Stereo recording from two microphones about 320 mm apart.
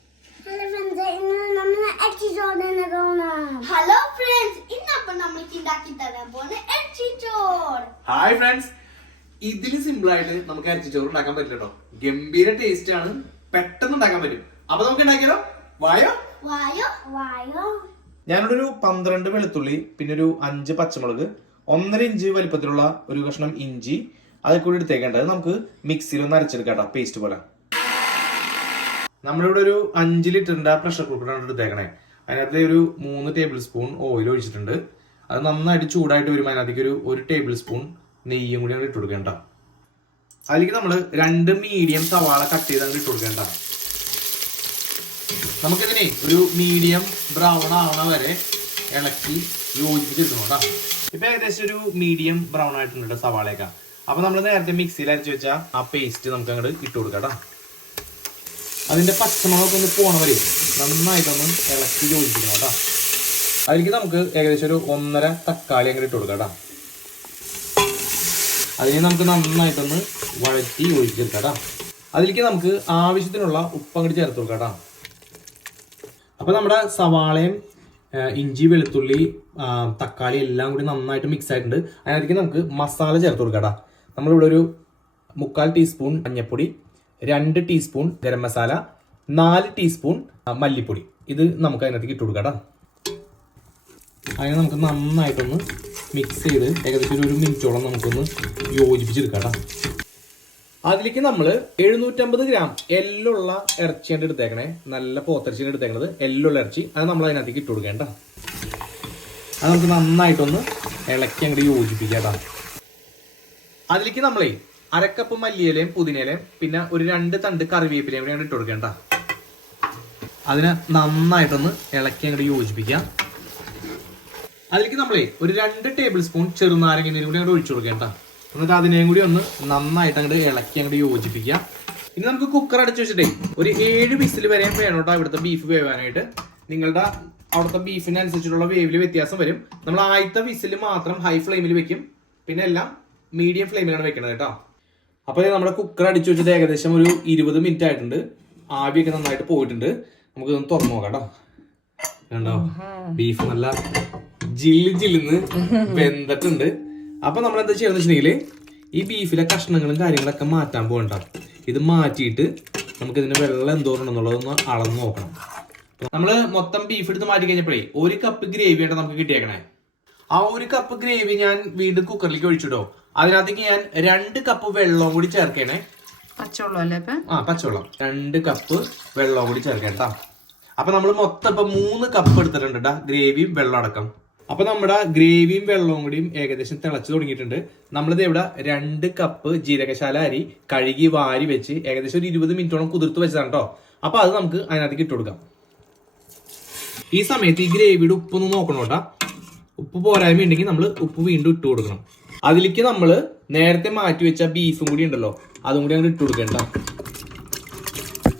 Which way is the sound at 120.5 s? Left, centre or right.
Centre.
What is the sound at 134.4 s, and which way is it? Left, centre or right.
Speech, centre.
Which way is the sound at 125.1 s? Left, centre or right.
Centre.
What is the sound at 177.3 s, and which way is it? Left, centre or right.
Speech, centre.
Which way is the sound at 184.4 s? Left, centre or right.
Centre.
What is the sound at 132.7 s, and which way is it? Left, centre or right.
Speech, centre.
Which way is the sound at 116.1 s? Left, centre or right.
Centre.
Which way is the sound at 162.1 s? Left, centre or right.
Centre.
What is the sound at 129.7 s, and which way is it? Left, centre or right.
Speech, centre.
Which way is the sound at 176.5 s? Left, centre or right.
Centre.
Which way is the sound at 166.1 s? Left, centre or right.
Right.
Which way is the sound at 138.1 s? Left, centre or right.
Right.